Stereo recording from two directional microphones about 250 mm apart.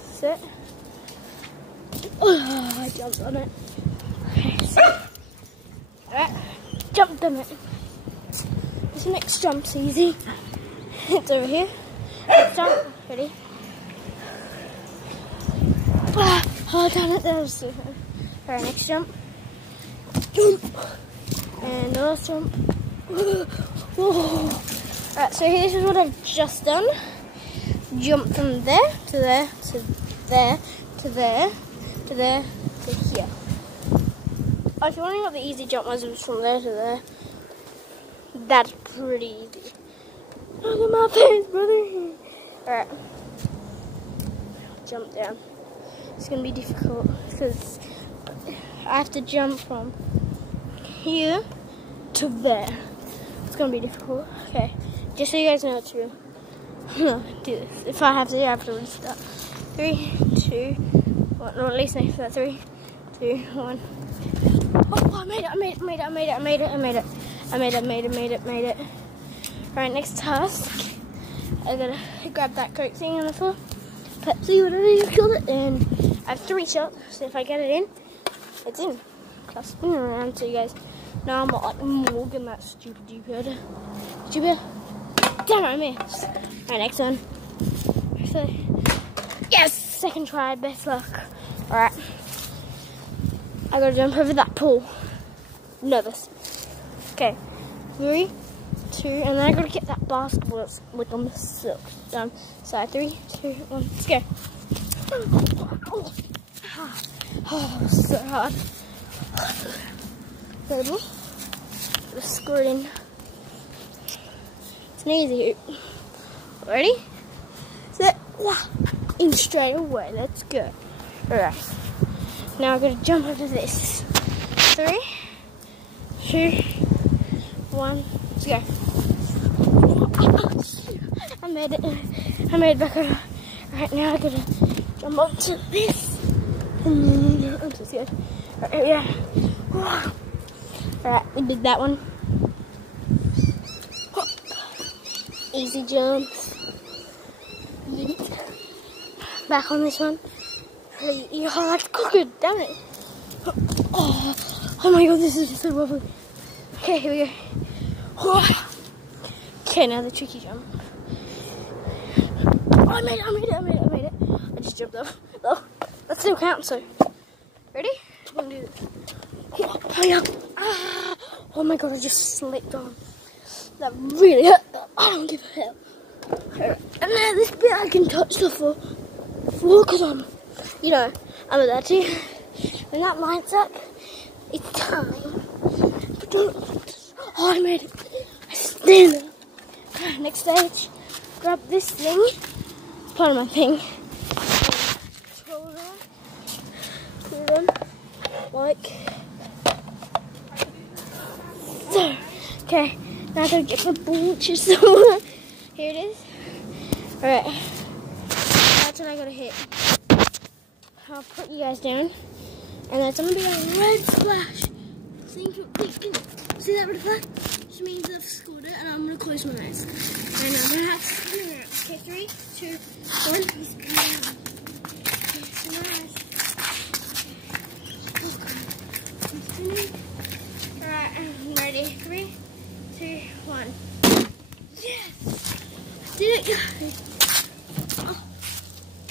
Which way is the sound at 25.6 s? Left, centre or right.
Centre.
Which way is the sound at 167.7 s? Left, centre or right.
Centre.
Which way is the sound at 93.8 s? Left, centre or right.
Centre.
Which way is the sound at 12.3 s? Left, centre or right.
Right.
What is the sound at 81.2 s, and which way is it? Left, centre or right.
Speech, centre.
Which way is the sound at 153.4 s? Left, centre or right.
Left.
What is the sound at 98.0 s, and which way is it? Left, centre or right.
Speech, centre.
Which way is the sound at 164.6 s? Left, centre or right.
Centre.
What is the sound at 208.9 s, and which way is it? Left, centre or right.
Speech, left.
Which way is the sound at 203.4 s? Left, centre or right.
Centre.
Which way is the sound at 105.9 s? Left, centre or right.
Centre.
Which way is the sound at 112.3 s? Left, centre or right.
Centre.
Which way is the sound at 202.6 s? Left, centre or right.
Centre.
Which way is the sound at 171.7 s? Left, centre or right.
Centre.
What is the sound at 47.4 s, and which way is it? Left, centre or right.
Speech, centre.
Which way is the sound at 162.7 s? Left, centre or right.
Centre.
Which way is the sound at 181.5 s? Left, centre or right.
Centre.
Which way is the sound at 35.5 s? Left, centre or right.
Centre.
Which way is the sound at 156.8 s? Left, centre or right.
Centre.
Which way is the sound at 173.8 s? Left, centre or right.
Centre.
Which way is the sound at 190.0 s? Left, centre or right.
Centre.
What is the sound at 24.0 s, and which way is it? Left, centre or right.
Speech, centre.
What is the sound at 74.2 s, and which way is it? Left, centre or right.
Speech, centre.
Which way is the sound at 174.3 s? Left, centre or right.
Centre.